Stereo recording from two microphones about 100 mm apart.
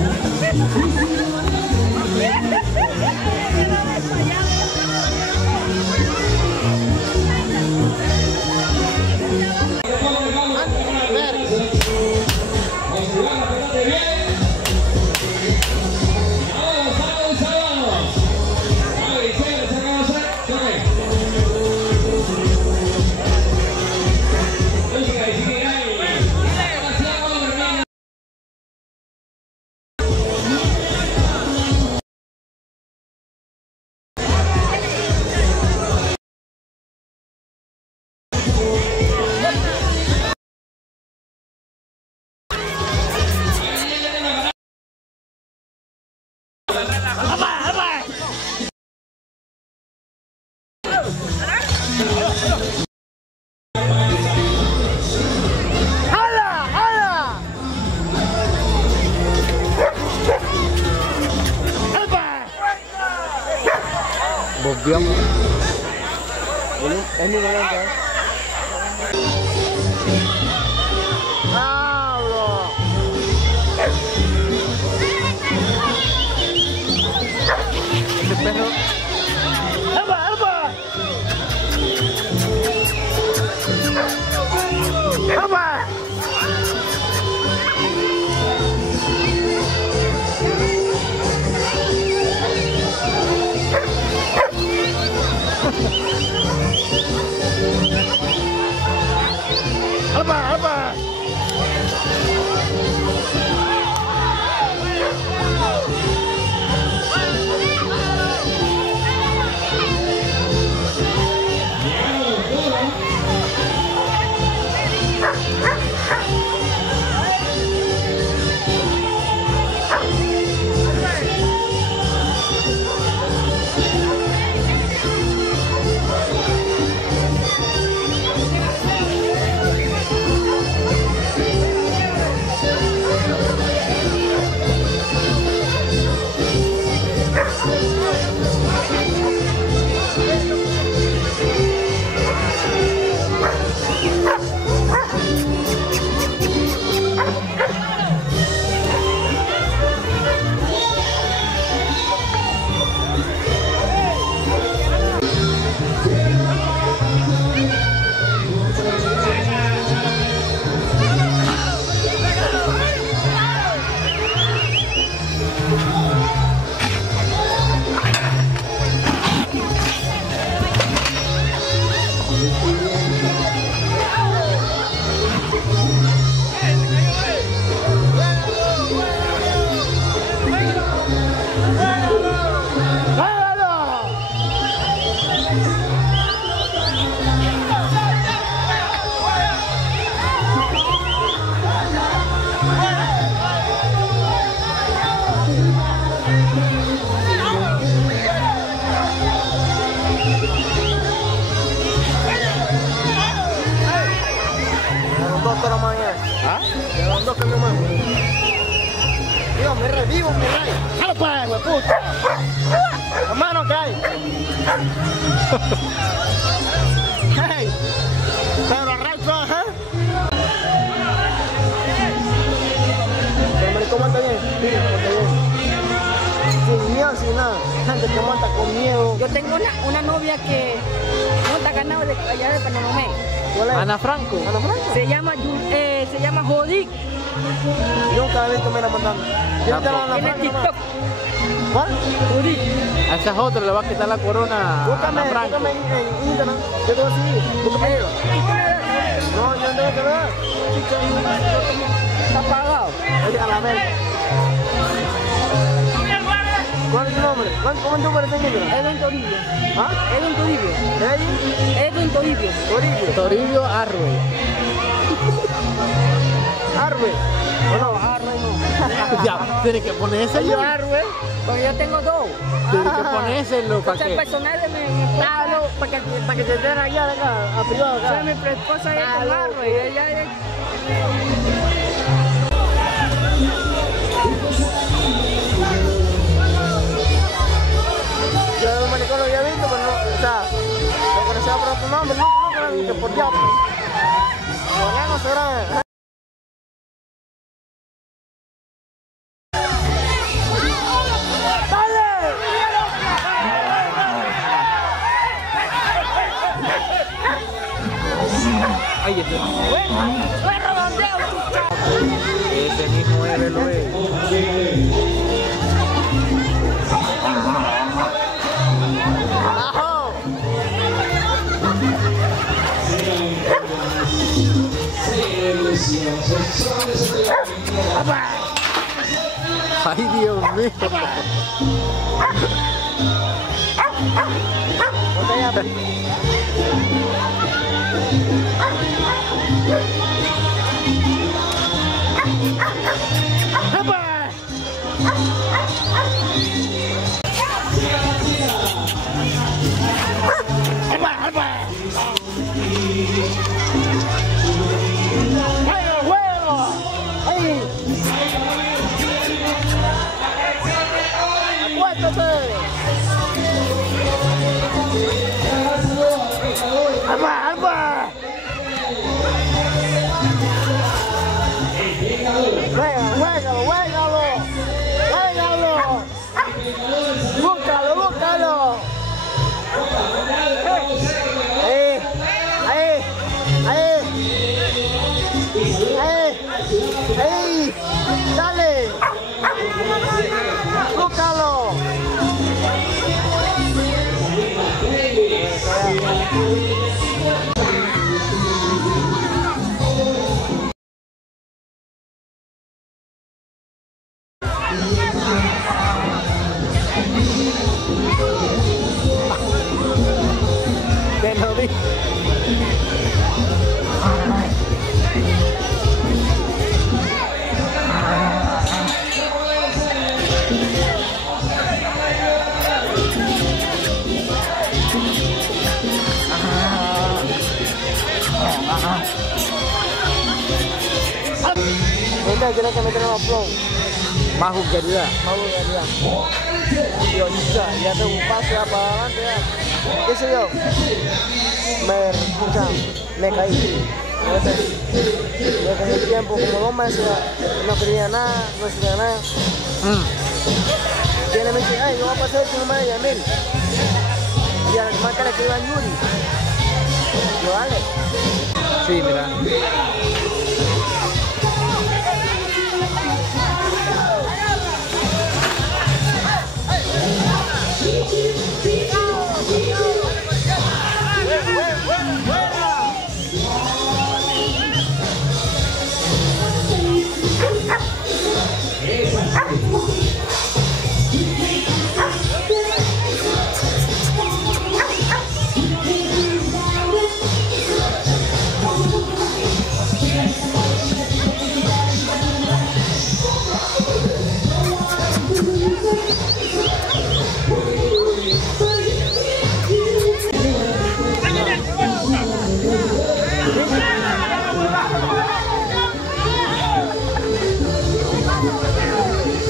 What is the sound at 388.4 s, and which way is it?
Music, 25° right (ahead or behind).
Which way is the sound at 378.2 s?
40° right (ahead or behind).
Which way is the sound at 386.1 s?
30° right (ahead or behind).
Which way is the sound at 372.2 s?
45° right (ahead or behind).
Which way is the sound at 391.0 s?
30° right (ahead or behind).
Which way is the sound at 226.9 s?
40° right (ahead or behind).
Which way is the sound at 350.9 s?
40° right (ahead or behind).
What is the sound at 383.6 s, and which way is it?
Music, 30° right (ahead or behind).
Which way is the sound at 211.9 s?
5° left (ahead or behind).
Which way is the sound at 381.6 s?
30° right (ahead or behind).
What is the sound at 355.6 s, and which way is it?
Music, 60° right (ahead or behind).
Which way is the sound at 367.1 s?
20° right (ahead or behind).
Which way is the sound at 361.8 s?
45° right (ahead or behind).